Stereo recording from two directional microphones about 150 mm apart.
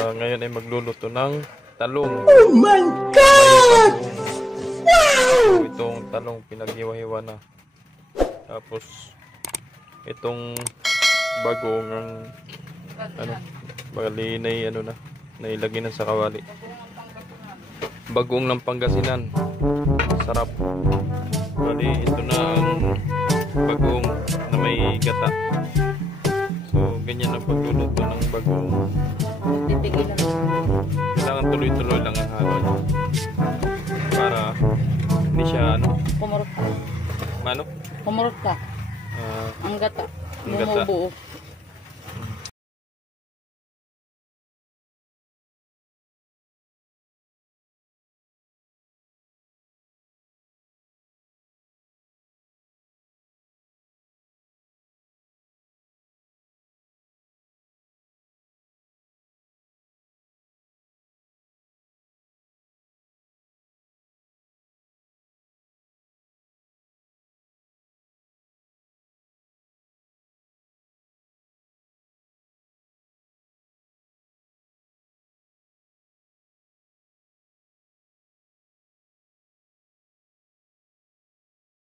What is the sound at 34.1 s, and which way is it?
Music, centre (ahead or behind).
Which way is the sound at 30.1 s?
Centre (ahead or behind).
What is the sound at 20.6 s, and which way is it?
Music, centre (ahead or behind).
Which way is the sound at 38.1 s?
45° left (ahead or behind).